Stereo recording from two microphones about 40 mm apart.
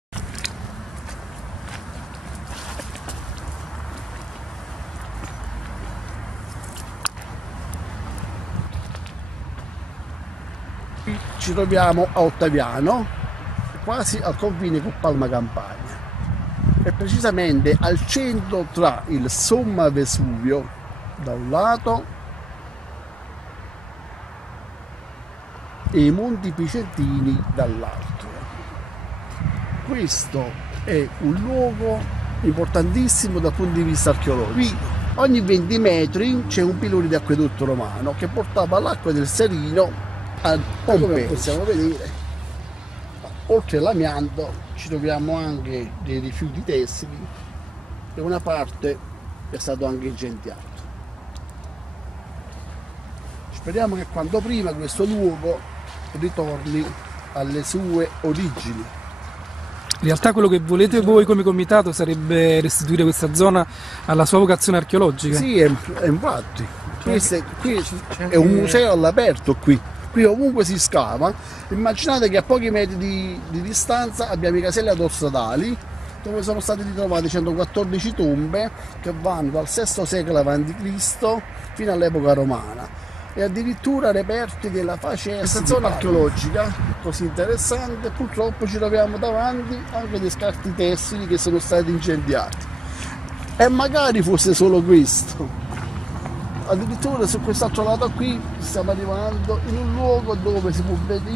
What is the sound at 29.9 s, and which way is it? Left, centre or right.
Speech, centre.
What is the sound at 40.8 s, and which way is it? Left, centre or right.
Speech, centre.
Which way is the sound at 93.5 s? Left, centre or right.
Centre.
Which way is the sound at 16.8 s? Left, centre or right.
Centre.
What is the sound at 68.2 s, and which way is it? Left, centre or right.
Speech, centre.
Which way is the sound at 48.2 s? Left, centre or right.
Right.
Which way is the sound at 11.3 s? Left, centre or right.
Centre.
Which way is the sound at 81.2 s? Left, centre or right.
Centre.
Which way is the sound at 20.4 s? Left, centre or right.
Centre.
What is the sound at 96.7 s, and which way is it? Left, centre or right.
Speech, centre.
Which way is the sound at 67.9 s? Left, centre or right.
Right.